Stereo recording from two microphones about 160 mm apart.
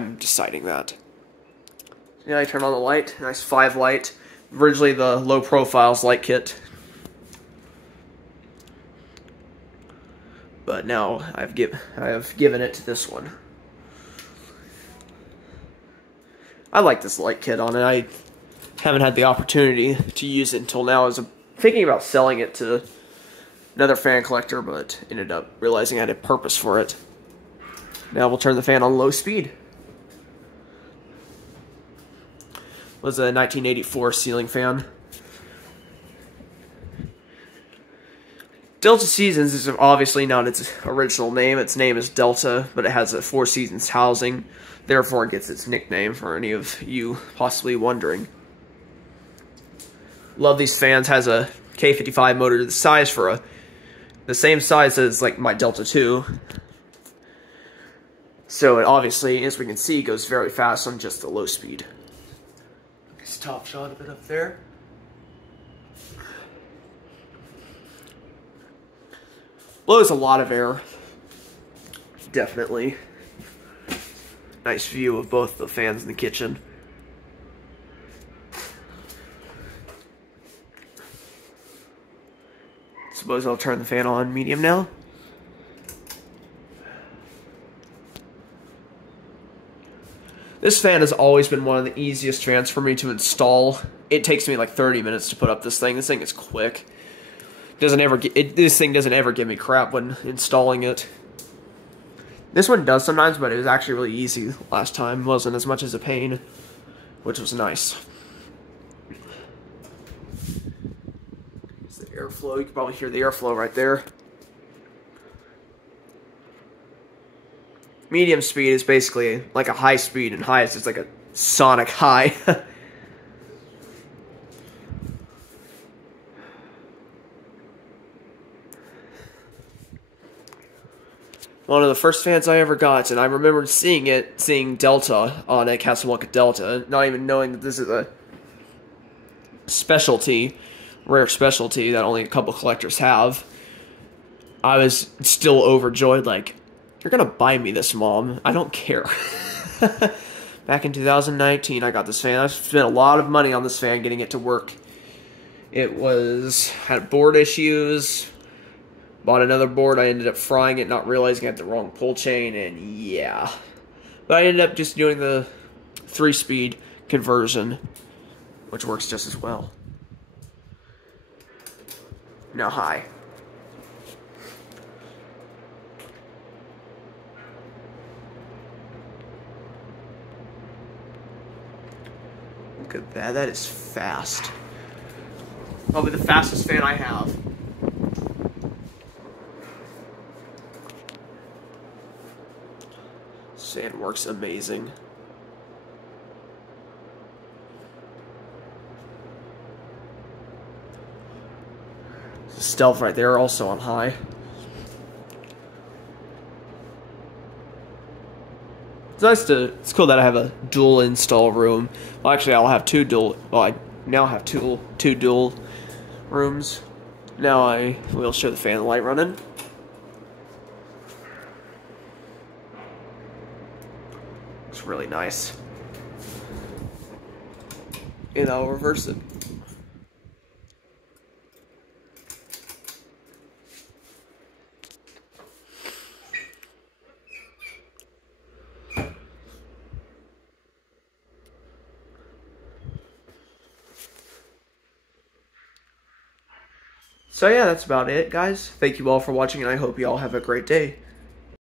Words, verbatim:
I'm deciding that. Yeah, I turn on the light. Nice five light. Originally the low profiles light kit. But now I've give I have given it to this one. I like this light kit on it. I haven't had the opportunity to use it until now. I was thinking about selling it to another fan collector, but ended up realizing I had a purpose for it. Now we'll turn the fan on low speed. It was a nineteen eighty-four ceiling fan. Delta Seasons is obviously not its original name. Its name is Delta, but it has a Four Seasons housing. Therefore, it gets its nickname, for any of you possibly wondering. Love these fans. Has a K fifty-five motor, the size for a the same size as like my Delta two. So it obviously, as we can see, goes very fast on just the low speed. Nice top shot of it up there. Blows a lot of air. Definitely. Nice view of both the fans in the kitchen. Suppose I'll turn the fan on medium now. This fan has always been one of the easiest fans for me to install. It takes me like thirty minutes to put up this thing. This thing is quick. Doesn't ever get, it, this thing doesn't ever give me crap when installing it. This one does sometimes, but it was actually really easy last time. It wasn't as much as a pain, which was nice. It's the airflow. You can probably hear the airflow right there. Medium speed is basically like a high speed, and highest is like a sonic high. One of the first fans I ever got, and I remember seeing it, seeing Delta on a Casablanca Delta, not even knowing that this is a specialty, rare specialty that only a couple collectors have. I was still overjoyed, like, you're gonna buy me this, Mom. I don't care. Back in two thousand nineteen, I got this fan. I spent a lot of money on this fan getting it to work. It was, had board issues. Bought another board, I ended up frying it, not realizing I had the wrong pull chain, and yeah. But I ended up just doing the three-speed conversion, which works just as well. Now high. Look at that, that is fast. Probably the fastest fan I have. Fan works amazing. Stealth right there, also on high. It's nice to, it's cool that I have a dual install room. Well, actually, I'll have two dual, well, I now have two, two dual rooms. Now I will show the fan light running. It's really nice. And I'll reverse it. So yeah, that's about it, guys. Thank you all for watching, and I hope you all have a great day.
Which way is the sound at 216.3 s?
20° left (ahead or behind).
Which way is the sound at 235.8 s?
35° left (ahead or behind).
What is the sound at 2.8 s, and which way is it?
Speech, 30° left (ahead or behind).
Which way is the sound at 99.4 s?
35° left (ahead or behind).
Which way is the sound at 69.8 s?
30° left (ahead or behind).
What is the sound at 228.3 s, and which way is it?
Speech, 35° left (ahead or behind).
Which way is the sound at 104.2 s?
25° left (ahead or behind).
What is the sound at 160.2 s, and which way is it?
Speech, 50° left (ahead or behind).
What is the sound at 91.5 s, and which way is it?
Speech, 55° left (ahead or behind).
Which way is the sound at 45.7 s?
10° right (ahead or behind).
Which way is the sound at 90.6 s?
35° left (ahead or behind).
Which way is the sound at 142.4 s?
55° left (ahead or behind).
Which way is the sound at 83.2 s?
10° left (ahead or behind).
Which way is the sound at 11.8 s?
20° right (ahead or behind).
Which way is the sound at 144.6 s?
55° left (ahead or behind).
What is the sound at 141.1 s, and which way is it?
Speech, 45° left (ahead or behind).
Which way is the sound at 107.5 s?
35° left (ahead or behind).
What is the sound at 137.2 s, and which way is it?
Speech, 25° left (ahead or behind).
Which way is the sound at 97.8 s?
45° left (ahead or behind).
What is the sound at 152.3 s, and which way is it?
Speech, 30° left (ahead or behind).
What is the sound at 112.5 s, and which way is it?
Speech, 25° left (ahead or behind).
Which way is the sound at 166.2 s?
40° left (ahead or behind).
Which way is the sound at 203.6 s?
35° left (ahead or behind).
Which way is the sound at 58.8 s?
30° left (ahead or behind).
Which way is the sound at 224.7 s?
5° left (ahead or behind).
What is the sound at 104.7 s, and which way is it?
Speech, 45° left (ahead or behind).